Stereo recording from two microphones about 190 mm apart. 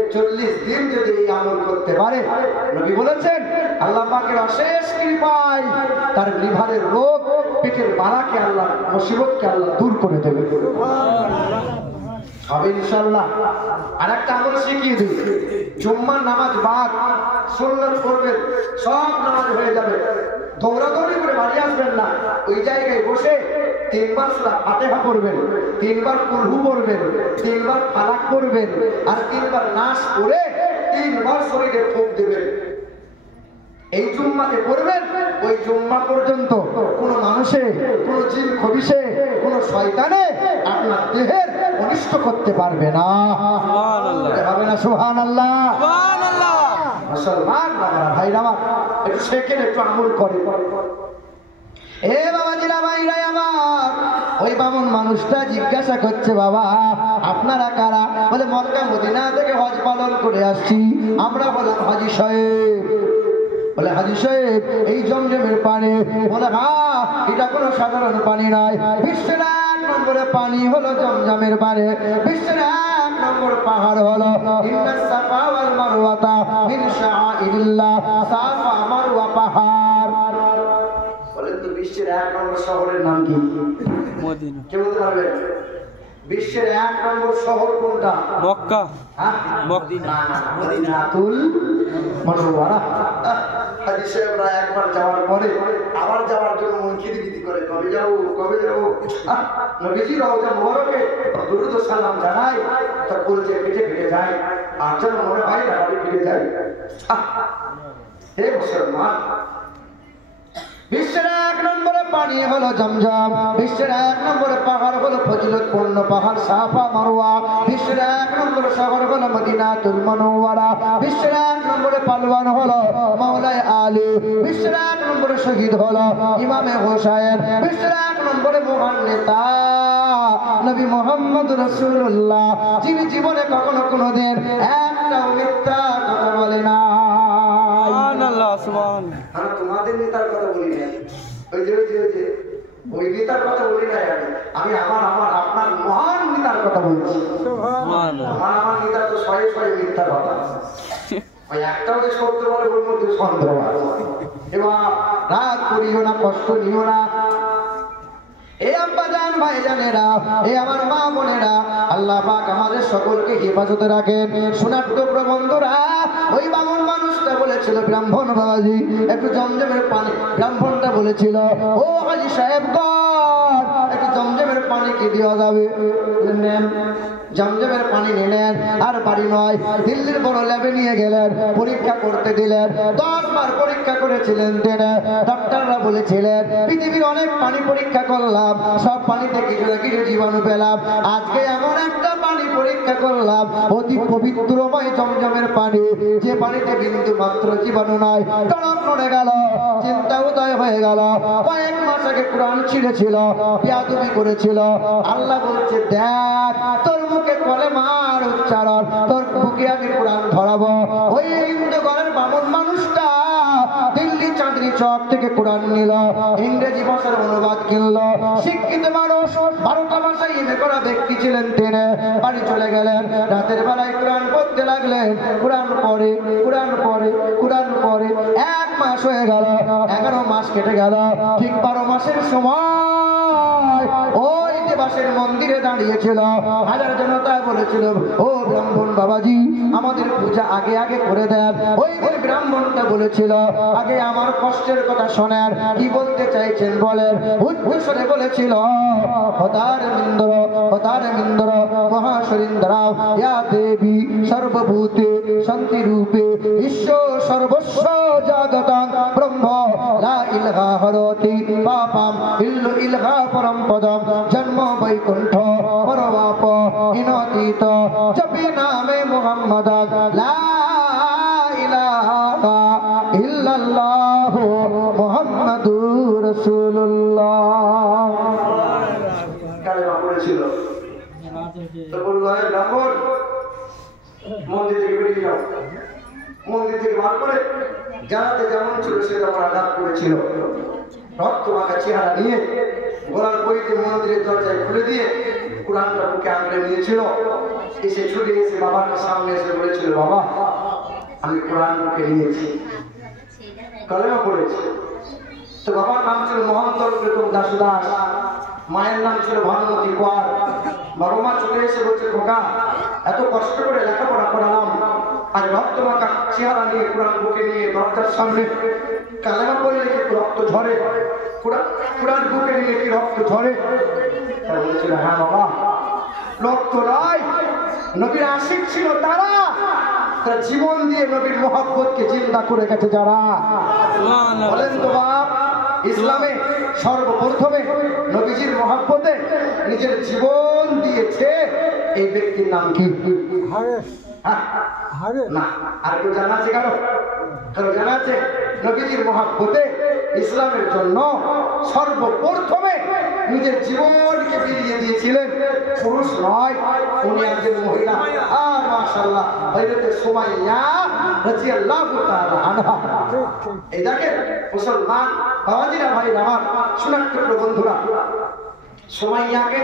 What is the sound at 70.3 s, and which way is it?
A man's voice, 25° right (ahead or behind).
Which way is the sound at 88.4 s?
30° left (ahead or behind).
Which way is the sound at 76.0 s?
25° right (ahead or behind).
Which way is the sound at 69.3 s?
25° right (ahead or behind).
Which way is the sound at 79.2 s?
25° right (ahead or behind).